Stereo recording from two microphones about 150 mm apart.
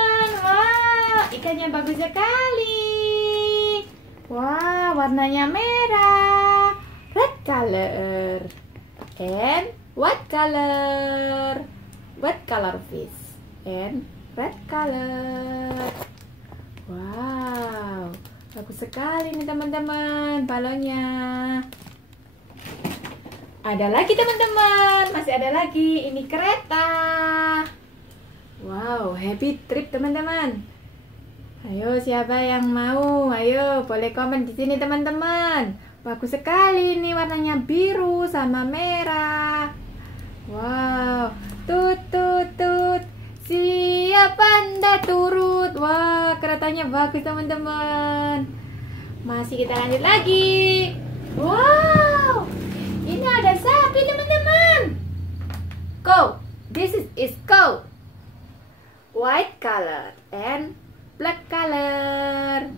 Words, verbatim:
Wah, ikannya bagus sekali. Wah, warnanya merah, red color, and white color, white color fish, and red color. Wow, bagus sekali nih teman-teman balonnya. Ada lagi teman-teman, masih ada lagi. Ini kereta. Wow, happy trip teman-teman. Ayo, siapa yang mau? Ayo, boleh komen di sini teman-teman. Bagus sekali ini warnanya biru sama merah. Wow, tut tut tut. Siap Anda turut. Wah, keretanya bagus teman-teman. Masih kita lanjut lagi. Wow, ini ada sapi teman-teman. Cow, this is, is cow. White color and black color.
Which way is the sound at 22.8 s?
55° left (ahead or behind).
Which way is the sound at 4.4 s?
25° left (ahead or behind).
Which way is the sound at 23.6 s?
40° left (ahead or behind).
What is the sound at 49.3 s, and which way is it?
A child's voice, 35° left (ahead or behind).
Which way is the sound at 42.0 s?
25° left (ahead or behind).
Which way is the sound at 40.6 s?
25° left (ahead or behind).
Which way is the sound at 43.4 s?
25° left (ahead or behind).